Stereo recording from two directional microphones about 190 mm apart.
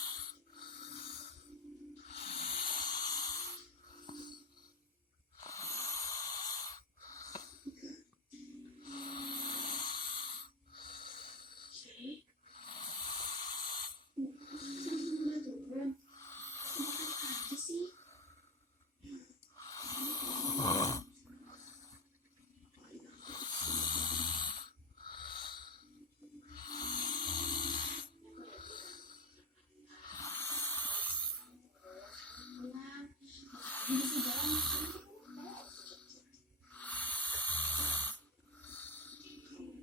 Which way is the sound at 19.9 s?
20° left (ahead or behind).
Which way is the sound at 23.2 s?
20° left (ahead or behind).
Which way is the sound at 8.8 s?
25° left (ahead or behind).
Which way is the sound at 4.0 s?
25° left (ahead or behind).